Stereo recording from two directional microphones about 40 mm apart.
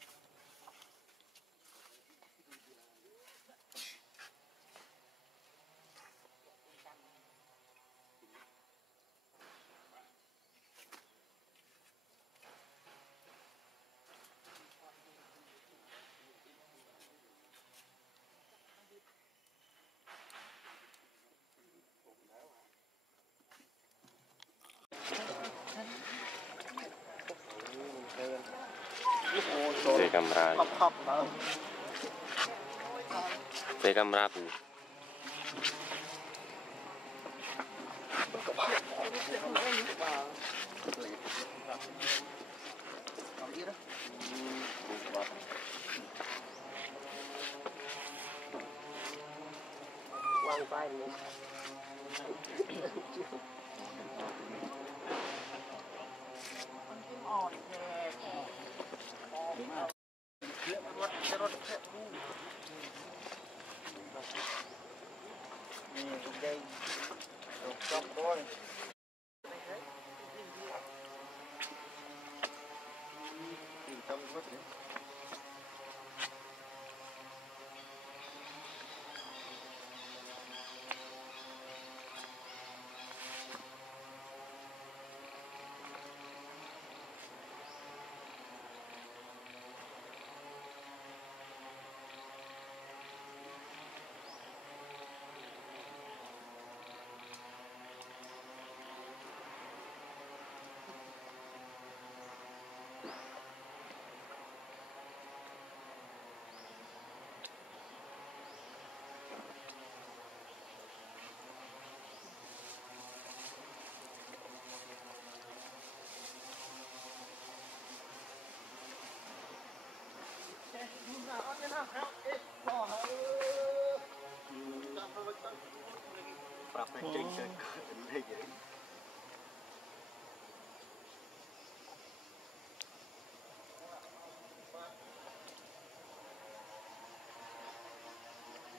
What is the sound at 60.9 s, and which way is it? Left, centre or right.
Vehicle, right.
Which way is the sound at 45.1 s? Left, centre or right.
Left.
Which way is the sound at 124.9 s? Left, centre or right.
Right.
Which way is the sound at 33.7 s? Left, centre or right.
Left.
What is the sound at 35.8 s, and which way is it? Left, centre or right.
Vehicle, right.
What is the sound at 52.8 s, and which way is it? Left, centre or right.
Speech, centre.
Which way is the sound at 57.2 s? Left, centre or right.
Centre.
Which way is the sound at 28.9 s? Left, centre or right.
Centre.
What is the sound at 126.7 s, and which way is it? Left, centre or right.
Music, centre.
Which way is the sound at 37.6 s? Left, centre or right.
Right.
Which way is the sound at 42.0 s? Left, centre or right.
Left.